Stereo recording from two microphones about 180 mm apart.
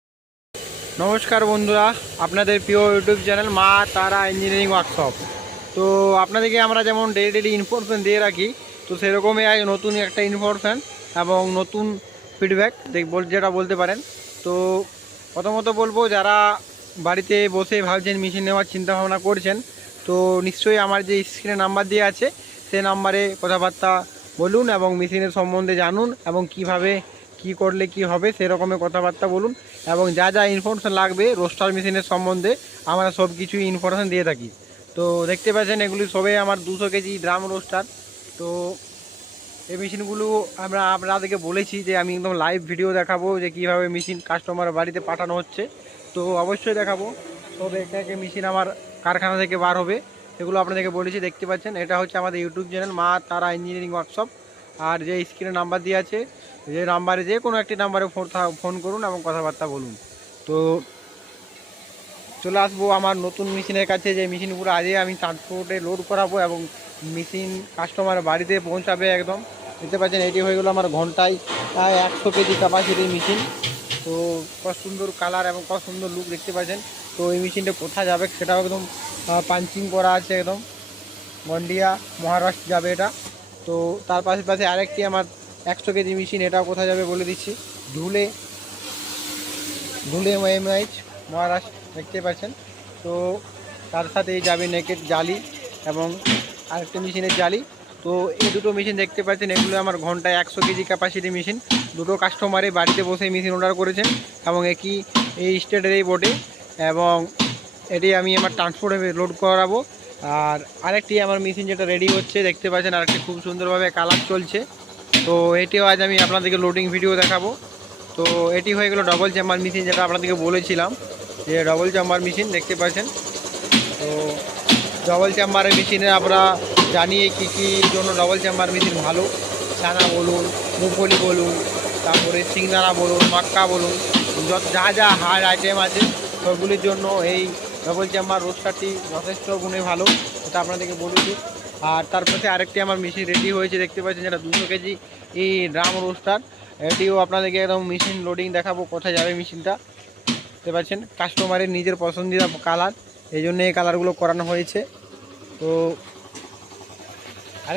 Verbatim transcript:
নমস্কার বন্ধুরা, আপনাদের প্রিয় ইউটিউব চ্যানেল মা তারা ইঞ্জিনিয়ারিং ওয়ার্কশপ। তো আপনাদেরকে আমরা যেমন ডেলি ডেলি ইনফরমেশন দিয়ে রাখি, তো সেরকমই আজ নতুন একটা ইনফরমেশন এবং নতুন ফিডব্যাক যেটা বলতে পারেন। তো প্রথমত বলবো, যারা বাড়িতে বসে ভাবছেন মেশিন নেওয়ার চিন্তাভাবনা করছেন, তো নিশ্চয়ই আমার যে স্ক্রিনে নাম্বার দিয়ে আছে সেই নাম্বারে কথাবার্তা বলুন এবং মেশিনের সম্বন্ধে জানুন এবং কিভাবে কি করলে কি হবে সেরকমের কথাবার্তা বলুন। এবং যা যা ইনফরমেশন লাগবে রোস্টার মেশিনের সম্বন্ধে আমরা সব কিছুই ইনফরমেশন দিয়ে থাকি। তো দেখতে পাচ্ছেন এগুলি সবই আমার দুশো কেজি ড্রাম রোস্টার। তো এই মেশিনগুলো আমরা আপনাদেরকে বলেছি যে আমি একদম লাইভ ভিডিও দেখাবো যে কীভাবে মেশিন কাস্টমার বাড়িতে পাঠানো হচ্ছে। তো অবশ্যই দেখাবো, তবে একে একে মেশিন আমার কারখানা থেকে বার হবে, সেগুলো আপনাদেরকে বলেছি। দেখতে পাচ্ছেন এটা হচ্ছে আমাদের ইউটিউব চ্যানেল মা তারা ইঞ্জিনিয়ারিং ওয়ার্কশপ। আর যে স্ক্রিনে নাম্বার দিয়ে আছে, যে নাম্বারে যে কোনো একটি নাম্বারে ফোন করুন এবং কথাবার্তা বলুন। তো চলে আসবো আমার নতুন মেশিনের কাছে, যে মেশিনগুলো আজকে আমি ট্রান্সপোর্টে লোড করাবো এবং মেশিন কাস্টমার বাড়িতে পৌঁছাবে একদম। দেখতে পাচ্ছেন এটি হয়ে গেলো আমার ঘন্টায় একশো কেজি ক্যাপাসিটির মেশিন। তো কত সুন্দর কালার এবং কত সুন্দর লুক দেখতে পাচ্ছেন। তো এই মেশিনটা কোথায় যাবে সেটাও একদম পাঞ্চিং করা আছে, একদম গন্ডিয়া মহারাষ্ট্র যাবে এটা। তো তার পাশে পাশে আরেকটি আমার একশো কেজি মেশিন, এটাও কোথায় যাবে বলে দিচ্ছি, ধুলে ধুলে এমআইচ মহারাষ্ট্র দেখতে পাচ্ছেন। তো তার সাথে যাবে নেকেট জালি এবং আরেকটা মেশিনের জালি। তো এই দুটো মেশিন দেখতে পাচ্ছেন, এগুলো আমার ঘন্টায় একশো কেজি ক্যাপাসিটি মেশিন। দুটো কাস্টমারে বাড়িতে বসে মেশিন অর্ডার করেছেন এবং একই এই স্টেটের এই বোর্ডে, এবং এটি আমি আমার ট্রান্সপোর্টে লোড করাবো। আর আরেকটি আমার মেশিন যেটা রেডি হচ্ছে দেখতে পাচ্ছেন, আরেকটি খুব সুন্দরভাবে কালার চলছে। তো এটিও আজ আমি আপনাদেরকে লোডিং ভিডিও দেখাবো। তো এটি হয়ে গেলো ডবল চেম্বার মেশিন, যেটা আপনাদেরকে বলেছিলাম যে ডবল চেম্বার মেশিন দেখতে পাচ্ছেন। তো ডবল চেম্বারের মেশিনে আমরা জানি কী কী জন্য ডবল চেম্বার মেশিন ভালো। ছানা বলুন, মুফলি বলুন, তারপরে সিংনারা বলুন, মাক্কা বলুন, যত যা যা হার্ড আইটেম আছে সবগুলির জন্য এই ডবল চেম্বার রোস্টারটি যথেষ্ট গুণে ভালো, এটা আপনাদেরকে বলেছি। আর তারপরে আরেকটি আমার মেশিন রেডি হয়েছে দেখতে পাচ্ছেন, যেটা দুশো কেজি এই ড্রাম রোস্টার। এটিও আপনাদেরকে একদম মেশিন লোডিং দেখাবো কোথায় যাবে মেশিনটা। দেখতে পাচ্ছেন কাস্টমারের নিজের পছন্দিদা কালার, এই জন্য এই কালারগুলো করানো হয়েছে। তো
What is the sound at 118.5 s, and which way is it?
Speech, centre (ahead or behind).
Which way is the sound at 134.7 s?
10° left (ahead or behind).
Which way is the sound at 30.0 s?
10° right (ahead or behind).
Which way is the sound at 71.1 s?
35° left (ahead or behind).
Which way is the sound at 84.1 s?
5° right (ahead or behind).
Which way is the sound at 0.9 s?
10° right (ahead or behind).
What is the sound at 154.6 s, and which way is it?
Speech, 15° left (ahead or behind).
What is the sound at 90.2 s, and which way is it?
Speech, 20° left (ahead or behind).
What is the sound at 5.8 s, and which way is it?
Speech, 15° right (ahead or behind).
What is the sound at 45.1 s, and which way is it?
Speech, centre (ahead or behind).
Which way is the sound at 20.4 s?
Centre (ahead or behind).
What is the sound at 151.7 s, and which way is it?
Speech, 20° left (ahead or behind).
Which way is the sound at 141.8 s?
30° left (ahead or behind).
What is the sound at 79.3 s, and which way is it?
Speech, 35° left (ahead or behind).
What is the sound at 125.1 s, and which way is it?
Speech, centre (ahead or behind).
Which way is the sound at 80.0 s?
20° left (ahead or behind).